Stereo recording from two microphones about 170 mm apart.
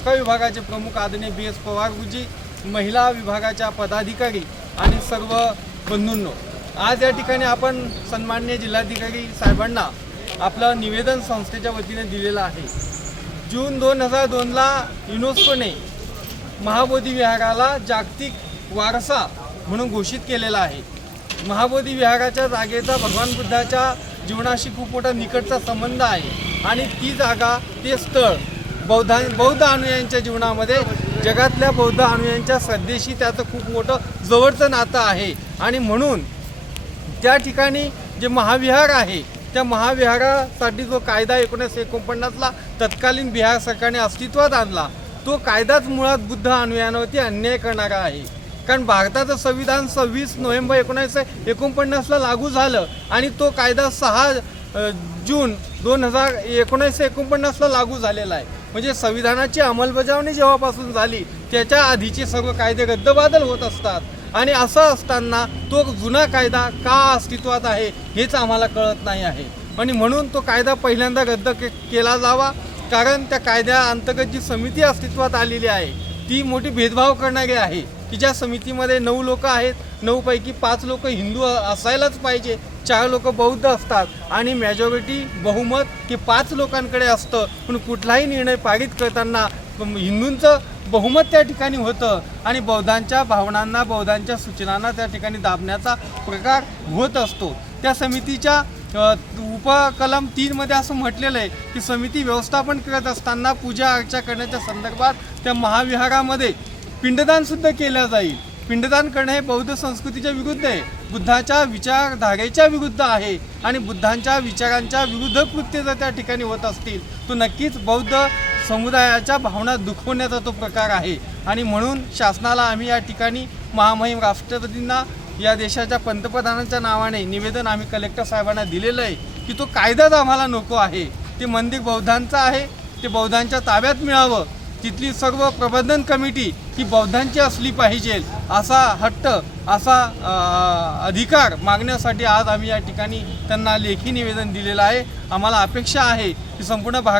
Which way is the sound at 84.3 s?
10° right (ahead or behind).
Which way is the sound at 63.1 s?
Centre (ahead or behind).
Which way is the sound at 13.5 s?
5° right (ahead or behind).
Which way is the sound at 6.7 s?
Centre (ahead or behind).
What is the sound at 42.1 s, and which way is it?
A man's voice, 5° right (ahead or behind).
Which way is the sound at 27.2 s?
5° right (ahead or behind).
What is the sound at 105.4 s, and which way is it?
Speech, 5° right (ahead or behind).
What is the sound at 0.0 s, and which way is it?
Speech, centre (ahead or behind).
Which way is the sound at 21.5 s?
Centre (ahead or behind).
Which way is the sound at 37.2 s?
10° right (ahead or behind).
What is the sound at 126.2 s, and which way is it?
Speech, 5° right (ahead or behind).